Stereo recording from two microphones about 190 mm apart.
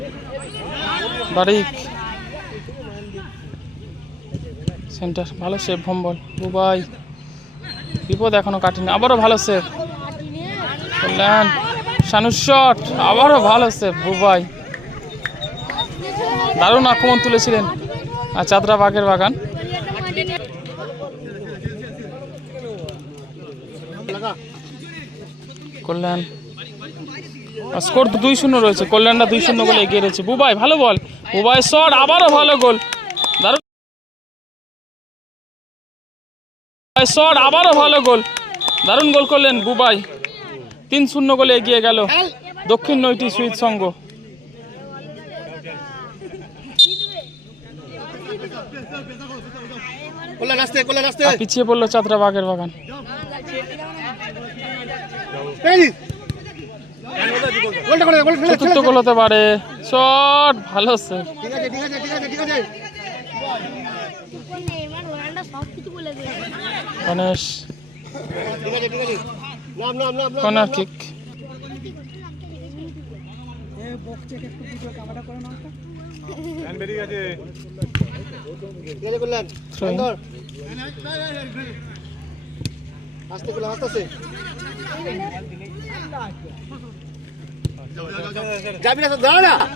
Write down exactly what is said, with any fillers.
बारीक सेंटर ভালো save home বল Dubai বিপদ এখনো কাটেনি আবারও ভালো সেভ কল্যাণ শানু শট আবারও ভালো সেভ দুবাই দারুণ আক্রমণ তুলেছিলেন আর চাঁদরা বাগের বাগান কল্যাণ স্কোর দুই শূন্য রয়েছে কল্যাণরা দুই শূন্য গোলে এগিয়ে রয়েছে বুবাই ভালো বল বুবাই শট আবারও ভালো গোল দারুণ শট আবারও ভালো গোল দারুণ গোল করলেন বুবাই তিন শূন্য গোলে এগিয়ে গেল দক্ষিণ নৈটি সুইট সংঘ পিছিয়ে পড়লো চাঁদরা বাগের বাগান চতুর্থ গোল হতে পারে শট ভালো সেভ গণেশ কর্নার কিক যাবি না দাঁড়া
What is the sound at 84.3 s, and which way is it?
Hubbub, 55° right (ahead or behind).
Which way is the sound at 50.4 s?
65° right (ahead or behind).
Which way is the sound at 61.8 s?
65° right (ahead or behind).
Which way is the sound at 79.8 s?
10° left (ahead or behind).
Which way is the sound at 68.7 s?
50° right (ahead or behind).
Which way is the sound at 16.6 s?
Centre (ahead or behind).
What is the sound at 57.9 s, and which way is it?
A man's voice, 70° right (ahead or behind).